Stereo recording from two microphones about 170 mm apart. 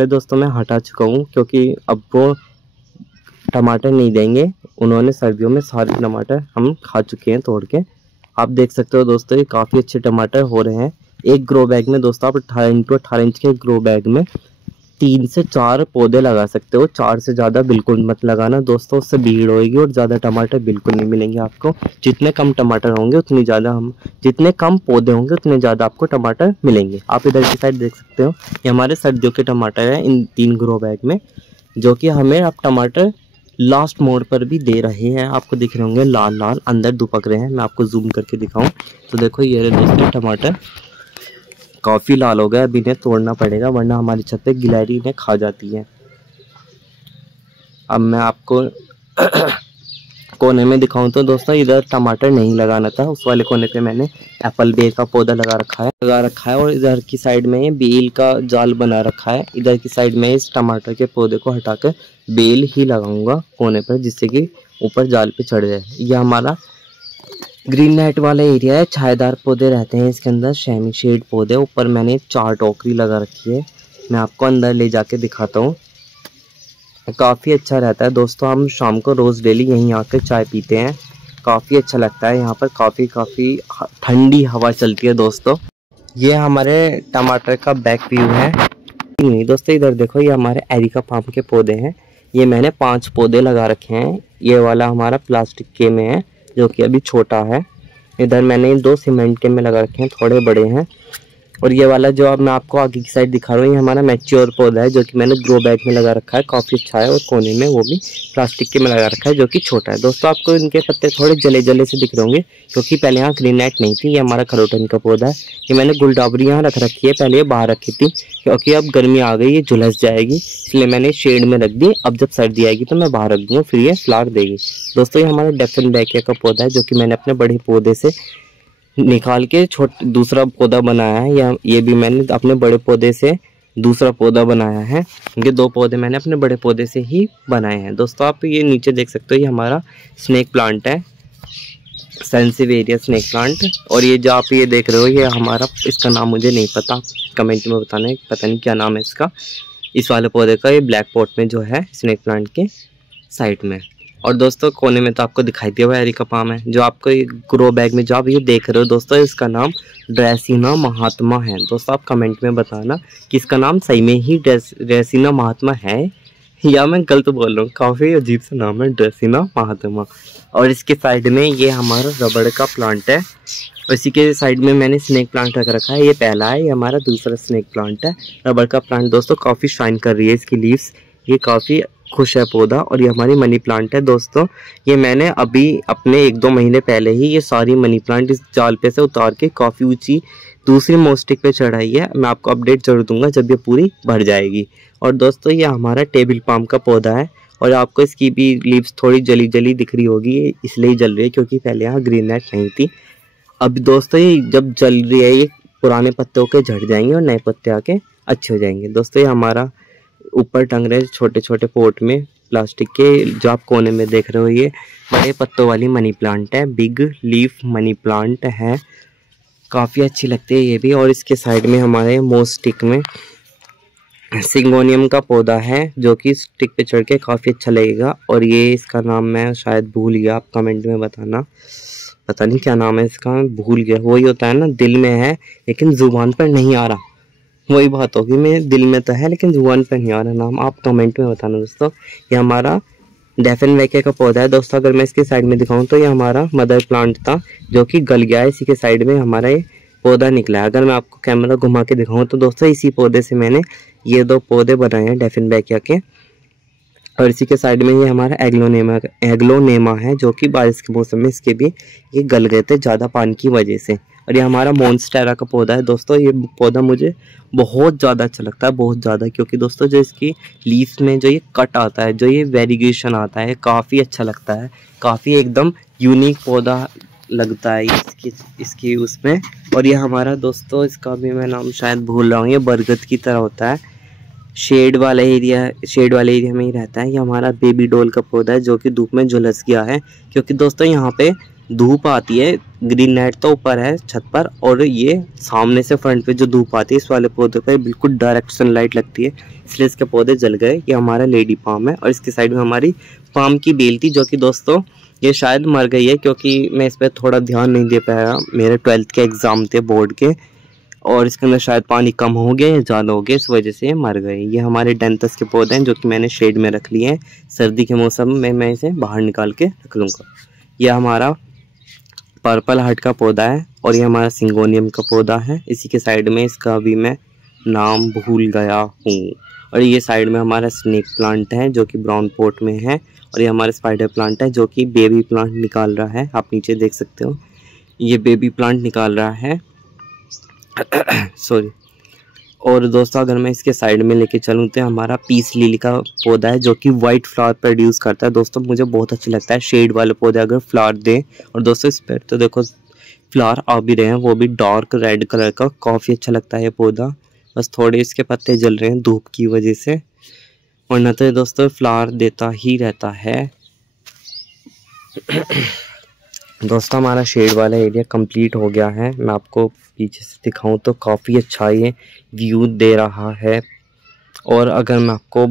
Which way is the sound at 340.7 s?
10° right (ahead or behind).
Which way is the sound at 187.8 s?
5° right (ahead or behind).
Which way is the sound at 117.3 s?
5° right (ahead or behind).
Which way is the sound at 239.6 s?
5° right (ahead or behind).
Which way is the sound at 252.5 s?
15° right (ahead or behind).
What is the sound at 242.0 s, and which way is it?
Speech, 15° right (ahead or behind).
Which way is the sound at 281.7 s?
5° right (ahead or behind).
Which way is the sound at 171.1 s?
15° right (ahead or behind).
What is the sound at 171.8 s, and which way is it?
Speech, centre (ahead or behind).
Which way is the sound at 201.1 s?
20° right (ahead or behind).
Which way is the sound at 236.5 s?
20° right (ahead or behind).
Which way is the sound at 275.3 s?
15° right (ahead or behind).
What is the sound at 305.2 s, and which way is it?
Speech, 5° right (ahead or behind).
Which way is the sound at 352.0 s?
10° right (ahead or behind).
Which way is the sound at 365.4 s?
20° right (ahead or behind).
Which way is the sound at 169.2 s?
15° right (ahead or behind).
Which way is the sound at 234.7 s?
10° right (ahead or behind).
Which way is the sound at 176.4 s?
10° right (ahead or behind).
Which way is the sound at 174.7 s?
5° left (ahead or behind).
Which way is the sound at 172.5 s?
10° right (ahead or behind).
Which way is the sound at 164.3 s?
5° right (ahead or behind).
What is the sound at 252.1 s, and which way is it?
Speech, centre (ahead or behind).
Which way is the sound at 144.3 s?
15° right (ahead or behind).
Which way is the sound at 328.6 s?
10° right (ahead or behind).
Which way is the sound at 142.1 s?
5° right (ahead or behind).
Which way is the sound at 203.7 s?
10° right (ahead or behind).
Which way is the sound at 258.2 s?
15° right (ahead or behind).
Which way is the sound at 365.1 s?
5° right (ahead or behind).